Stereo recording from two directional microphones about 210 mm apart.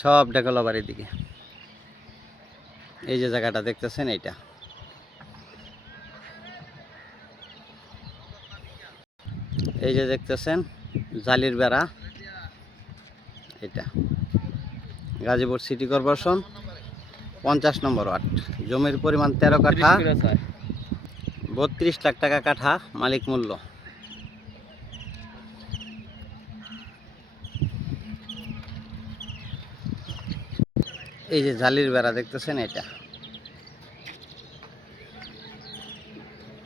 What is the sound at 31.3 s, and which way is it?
Speech, centre (ahead or behind).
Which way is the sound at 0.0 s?
5° right (ahead or behind).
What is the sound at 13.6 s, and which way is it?
Speech, 5° left (ahead or behind).